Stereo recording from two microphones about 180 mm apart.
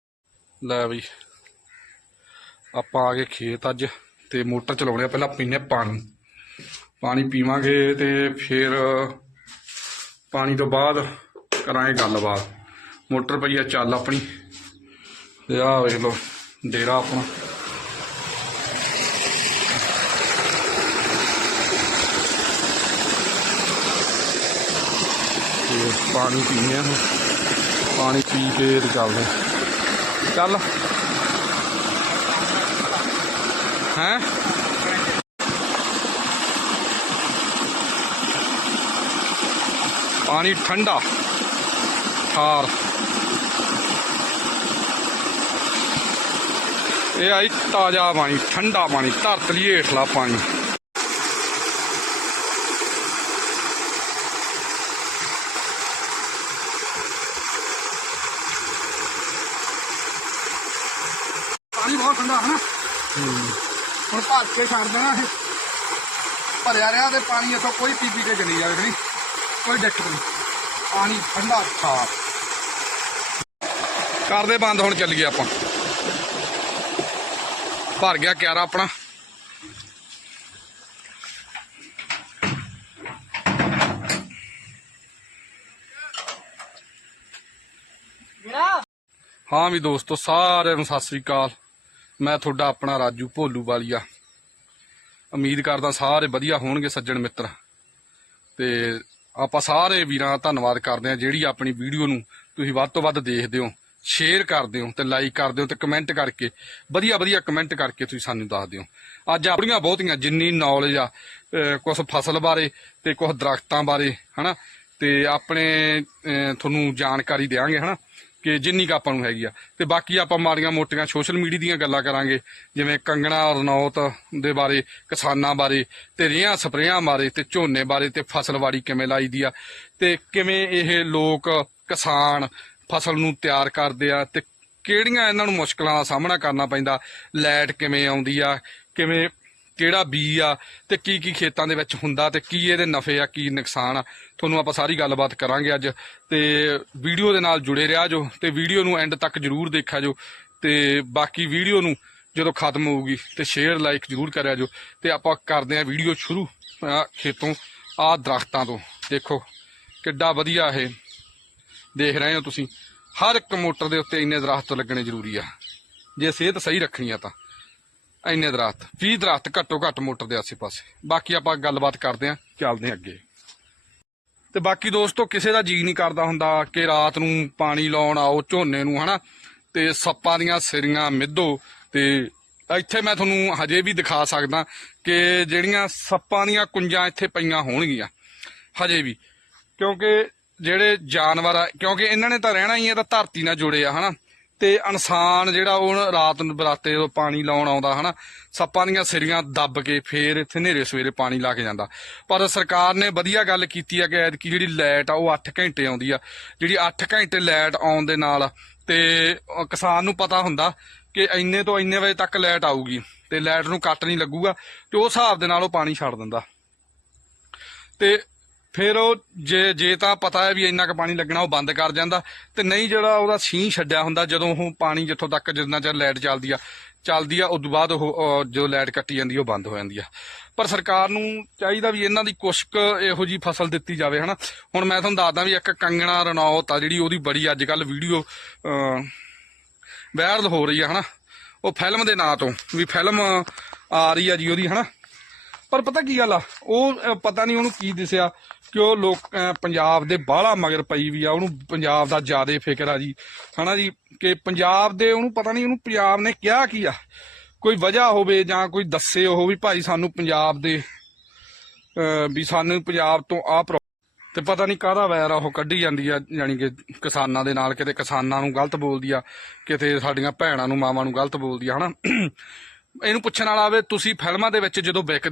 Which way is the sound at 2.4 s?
Centre (ahead or behind).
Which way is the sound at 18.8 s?
55° right (ahead or behind).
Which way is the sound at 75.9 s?
35° left (ahead or behind).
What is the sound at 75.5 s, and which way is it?
Stream, 40° left (ahead or behind).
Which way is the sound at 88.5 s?
Centre (ahead or behind).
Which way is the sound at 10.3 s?
15° right (ahead or behind).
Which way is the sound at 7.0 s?
Centre (ahead or behind).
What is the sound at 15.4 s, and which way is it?
A man's voice, 10° right (ahead or behind).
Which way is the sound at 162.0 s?
Centre (ahead or behind).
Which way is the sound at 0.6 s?
Centre (ahead or behind).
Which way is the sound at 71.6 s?
Centre (ahead or behind).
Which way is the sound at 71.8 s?
15° left (ahead or behind).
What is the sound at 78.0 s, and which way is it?
Speech, centre (ahead or behind).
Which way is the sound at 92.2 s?
Centre (ahead or behind).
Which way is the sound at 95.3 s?
Centre (ahead or behind).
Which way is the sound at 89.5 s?
Centre (ahead or behind).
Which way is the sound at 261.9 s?
5° right (ahead or behind).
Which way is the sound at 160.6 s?
Centre (ahead or behind).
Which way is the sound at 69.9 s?
5° right (ahead or behind).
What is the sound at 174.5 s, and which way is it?
Speech, 5° right (ahead or behind).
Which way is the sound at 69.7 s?
15° left (ahead or behind).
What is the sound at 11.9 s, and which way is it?
A man's voice, centre (ahead or behind).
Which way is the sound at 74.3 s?
5° right (ahead or behind).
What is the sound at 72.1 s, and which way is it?
Stream, centre (ahead or behind).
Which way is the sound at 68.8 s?
5° right (ahead or behind).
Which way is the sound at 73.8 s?
5° left (ahead or behind).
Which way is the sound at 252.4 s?
5° right (ahead or behind).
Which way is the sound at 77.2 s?
20° left (ahead or behind).